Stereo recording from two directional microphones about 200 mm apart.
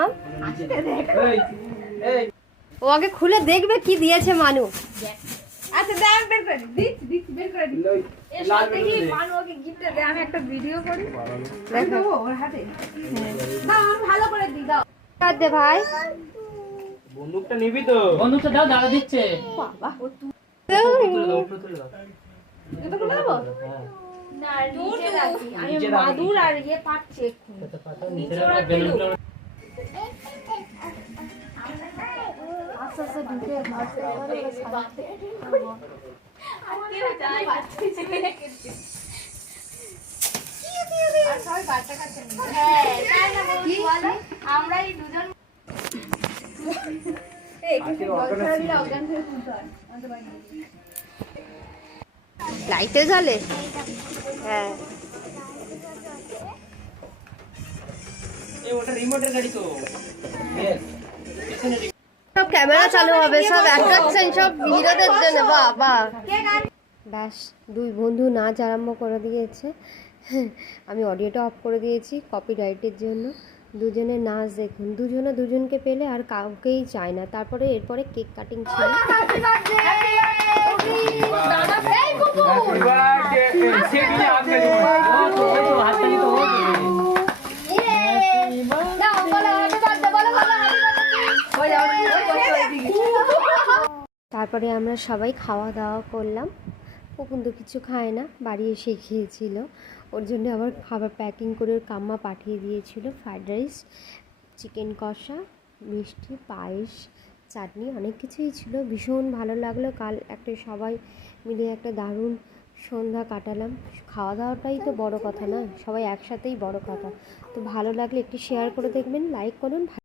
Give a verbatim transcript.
ও আগে খুলে দেখবে কি দিয়েছে মানু। আচ্ছা দাম বের করে দিচ্ছি দিচ্ছি বের করে দিই। এর সাথে কি মানু ওকে গিফট দেয়, আমি একটা ভিডিও করি দেখো ওর হাতে। দাও আমি ভালো করে দিই, দাও কাট দে ভাই। বন্দুকটা নিবি তো? বন্দুকটা দাও, দাদা দিচ্ছে। বাবা ও তুই দাও তুলে দাও তুলে দাও। এটা তুলে দাও না নিচে রাখি আমি মাদুর আর ইয়ে পাচ্ছে একটু তো পাতা নিচে রাখা বেলুনটা। আচ্ছা আচ্ছা ঢুকে মারতে পারে সাথে আর কেউ যায় বাচ্চা ছেলে কেটে আর সবাই বাচ্চা কাছে নিয়ে। হ্যাঁ তাই না বলি বলো আমরা এই দুজন এই কিছু বলছালে অজ্ঞান হয়ে পড়তাম আমাদের বাড়ি লাইটে জ্বলে। হ্যাঁ এই ওটা রিমোটের গাড়ি তো। यस সব ক্যামেরা চালু হবে, সব অ্যাট্রাকশন সব হিরোদের জন্য। বাবা ব্যাস দুই বন্ধু নাচ আরম্ভ করে দিয়েছে। আমি অডিওটা অফ করে দিয়েছি কপিরাইটের জন্য। দুজনে নাচ দেখুন, দুজনে দুজনকে পেলে আর কাউকেই চায় না। তারপরে এরপরে কেক কাটিং ছিল। তারপরে আমরা সবাই খাওয়া দাওয়া করলাম। ও কিন্তু কিছু খায় না, বাড়ি এসে খেয়েছিল। ওর জন্য আবার খাবার প্যাকিং করে ওর কাম্মা পাঠিয়ে দিয়েছিল। ফ্রাইড রাইস, চিকেন কষা, মিষ্টি, পায়েস, চাটনি, অনেক কিছুই ছিল। ভীষণ ভালো লাগলো। কাল একটা সবাই মিলে একটা দারুণ সন্ধ্যা কাটালাম। খাওয়া দাওয়াটাই তো বড় কথা না, সবাই একসাথেই বড় কথা। তো ভালো লাগলে একটু শেয়ার করে দেখবেন, লাইক করুন।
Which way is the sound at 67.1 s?
25° left (ahead or behind).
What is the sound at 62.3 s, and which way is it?
A woman's voice, 15° left (ahead or behind).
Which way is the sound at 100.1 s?
20° left (ahead or behind).